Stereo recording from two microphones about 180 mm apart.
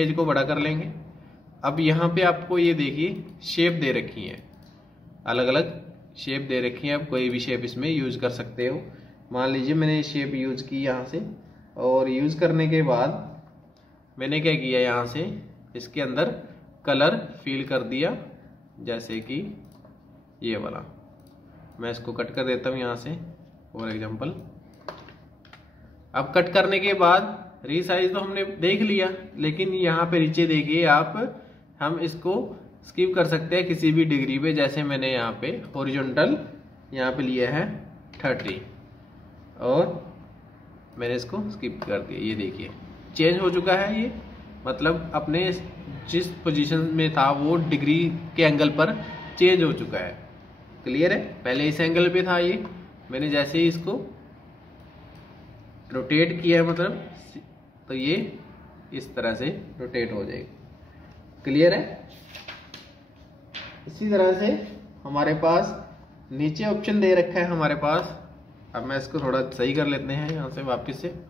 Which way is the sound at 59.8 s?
Centre (ahead or behind).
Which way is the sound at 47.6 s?
Centre (ahead or behind).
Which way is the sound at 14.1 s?
5° left (ahead or behind).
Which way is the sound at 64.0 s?
20° right (ahead or behind).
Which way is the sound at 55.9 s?
10° left (ahead or behind).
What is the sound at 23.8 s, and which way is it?
A man's voice, 5° left (ahead or behind).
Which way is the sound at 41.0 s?
Centre (ahead or behind).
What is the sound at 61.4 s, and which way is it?
Speech, 5° right (ahead or behind).